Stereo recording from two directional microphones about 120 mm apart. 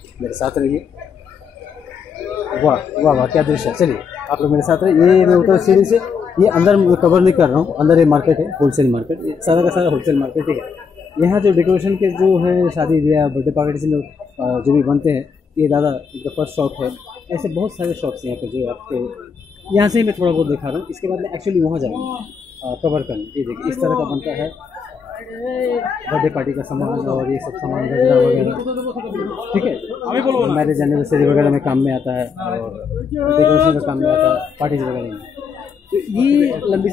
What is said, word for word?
मेरे साथ रहिए। वाह वाह वाह क्या दृश्य है। चलिए आप लोग मेरे साथ रहिए। ये मैं उतर सीढ़ी से, ये अंदर मैं कवर नहीं कर रहा हूँ। अंदर ये मार्केट है, होलसेल मार्केट, ये सारा का सारा होलसेल मार्केट है। यहाँ जो डेकोरेशन के जो है शादी ब्याह बर्थडे पार्टी से लोग जो भी बनते हैं, ये दादा एक फर्स्ट शॉप है। ऐसे बहुत सारे शॉप्स यहाँ पे जो आपको यहाँ से ही मैं थोड़ा बहुत दिखा रहा हूँ। इसके बाद में एक्चुअली वहाँ जाएंगे कवर करने। ये देखिए इस तरह का बनता है बर्थडे पार्टी का सामान और ये सब सामान गजरा वगैरह, ठीक है। मैरिज एनिवर्सरी वगैरह में काम में आता है और डेकोरेशन का काम में आता है, पार्टीज वगैरह में। तो ये लंबी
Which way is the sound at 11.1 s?
25° right (ahead or behind).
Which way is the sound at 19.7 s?
30° right (ahead or behind).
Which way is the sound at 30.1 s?
30° right (ahead or behind).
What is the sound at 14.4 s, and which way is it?
Speech, 20° right (ahead or behind).